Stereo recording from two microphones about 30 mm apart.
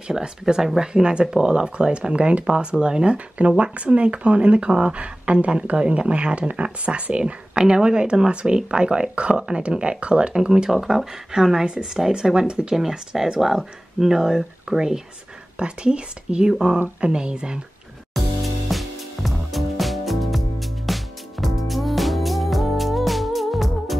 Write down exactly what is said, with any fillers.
ridiculous because I recognise I've bought a lot of clothes, but I'm going to Barcelona. I'm going to whack some makeup on in the car and then go and get my hair done at Sassoon. I know I got it done last week, but I got it cut and I didn't get it coloured. And can we talk about how nice it stayed? So I went to the gym yesterday as well. No grease. Baptiste, you are amazing.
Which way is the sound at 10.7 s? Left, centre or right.
Centre.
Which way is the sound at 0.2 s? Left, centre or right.
Right.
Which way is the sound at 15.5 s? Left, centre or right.
Right.